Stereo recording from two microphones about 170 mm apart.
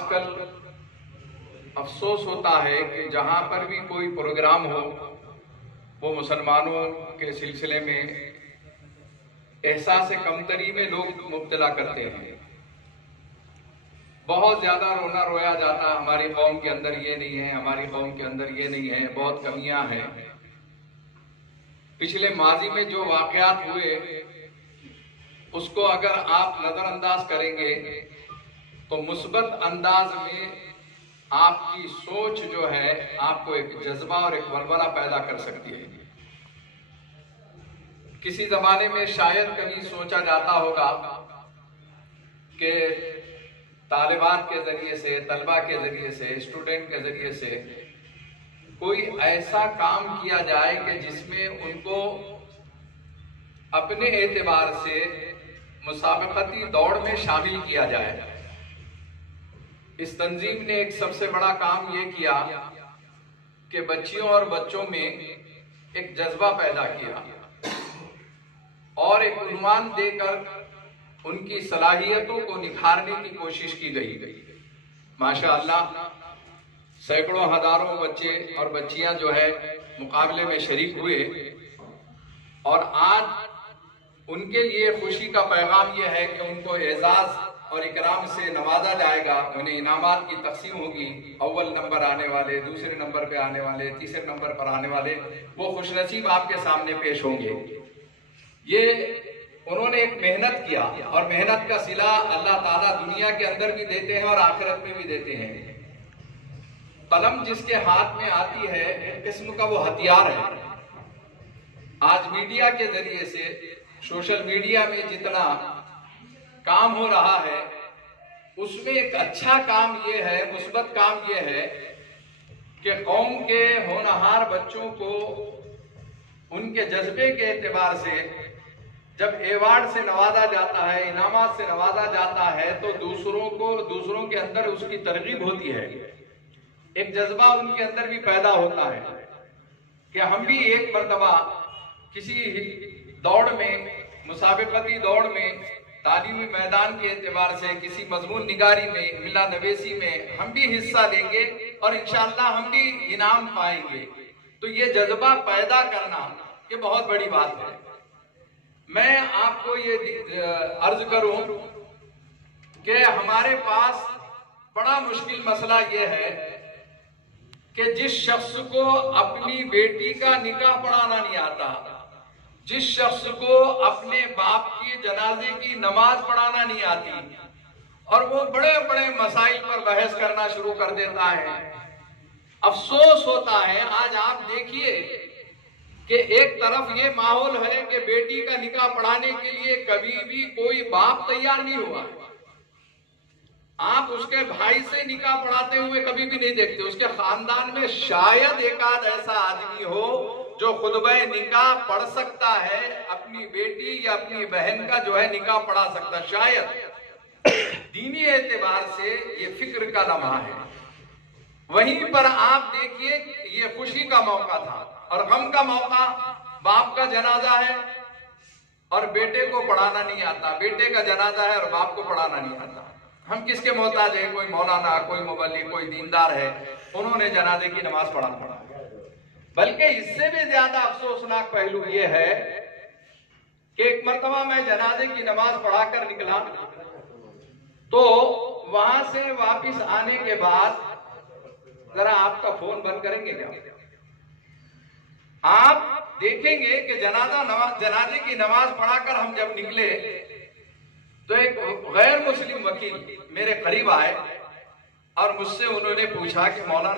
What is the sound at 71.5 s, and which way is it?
A man's voice, 30° left (ahead or behind).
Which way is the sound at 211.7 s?
25° left (ahead or behind).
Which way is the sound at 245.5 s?
30° left (ahead or behind).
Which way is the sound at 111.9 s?
30° left (ahead or behind).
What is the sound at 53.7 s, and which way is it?
A man's voice, 30° left (ahead or behind).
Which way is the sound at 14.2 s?
30° left (ahead or behind).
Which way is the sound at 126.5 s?
40° left (ahead or behind).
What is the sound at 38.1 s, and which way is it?
A man's voice, 30° left (ahead or behind).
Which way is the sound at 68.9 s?
30° left (ahead or behind).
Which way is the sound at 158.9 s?
35° left (ahead or behind).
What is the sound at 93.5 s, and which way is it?
A man's voice, 30° left (ahead or behind).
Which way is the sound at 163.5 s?
30° left (ahead or behind).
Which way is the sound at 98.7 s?
30° left (ahead or behind).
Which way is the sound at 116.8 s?
30° left (ahead or behind).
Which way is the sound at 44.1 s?
30° left (ahead or behind).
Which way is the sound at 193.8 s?
30° left (ahead or behind).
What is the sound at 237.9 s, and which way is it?
A man's voice, 35° left (ahead or behind).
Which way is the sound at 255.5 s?
25° left (ahead or behind).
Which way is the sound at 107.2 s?
30° left (ahead or behind).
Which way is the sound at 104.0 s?
40° left (ahead or behind).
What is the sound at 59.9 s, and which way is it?
A man's voice, 30° left (ahead or behind).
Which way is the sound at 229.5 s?
35° left (ahead or behind).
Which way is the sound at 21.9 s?
30° left (ahead or behind).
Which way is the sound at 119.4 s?
35° left (ahead or behind).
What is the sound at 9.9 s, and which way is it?
A man's voice, 30° left (ahead or behind).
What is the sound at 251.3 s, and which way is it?
Speech, 25° left (ahead or behind).